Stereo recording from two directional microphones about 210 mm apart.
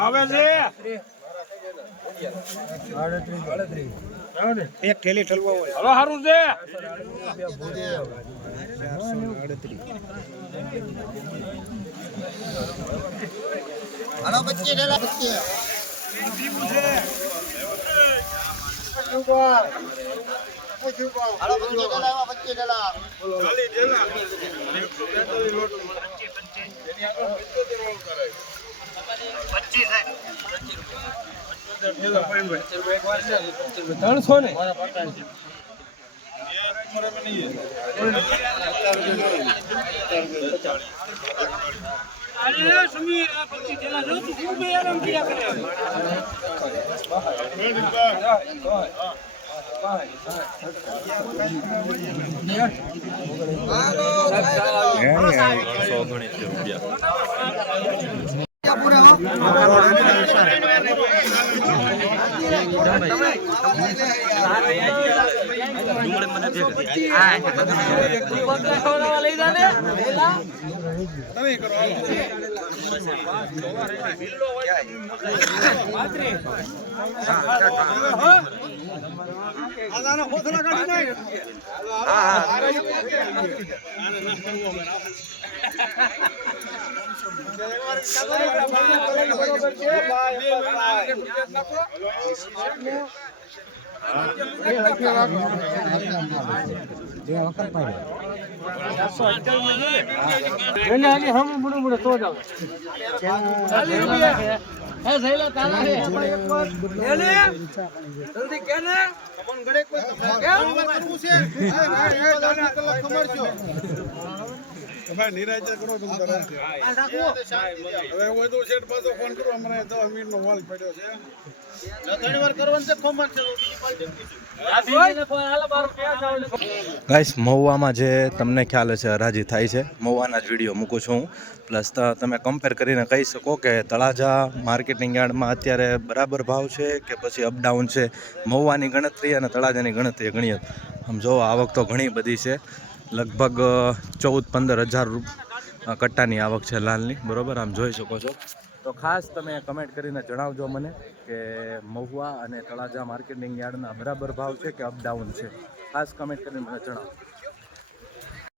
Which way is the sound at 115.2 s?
55° left (ahead or behind).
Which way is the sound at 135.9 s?
5° left (ahead or behind).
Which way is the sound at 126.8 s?
15° left (ahead or behind).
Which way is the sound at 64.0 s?
45° left (ahead or behind).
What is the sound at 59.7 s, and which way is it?
A man's voice, 55° left (ahead or behind).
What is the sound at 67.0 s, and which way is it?
Speech, 10° left (ahead or behind).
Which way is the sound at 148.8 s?
10° left (ahead or behind).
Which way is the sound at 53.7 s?
30° left (ahead or behind).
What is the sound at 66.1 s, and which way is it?
A man's voice, 35° left (ahead or behind).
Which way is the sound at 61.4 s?
40° left (ahead or behind).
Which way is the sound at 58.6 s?
65° left (ahead or behind).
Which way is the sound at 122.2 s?
50° left (ahead or behind).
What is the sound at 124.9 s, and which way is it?
Speech, 10° left (ahead or behind).